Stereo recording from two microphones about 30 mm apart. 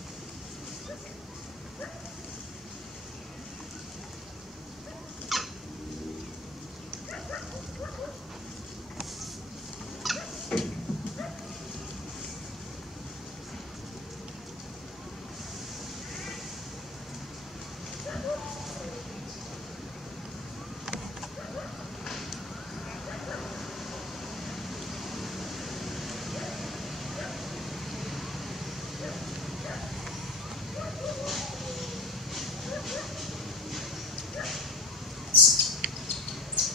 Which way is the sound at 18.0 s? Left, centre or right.
Centre.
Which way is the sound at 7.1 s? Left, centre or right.
Left.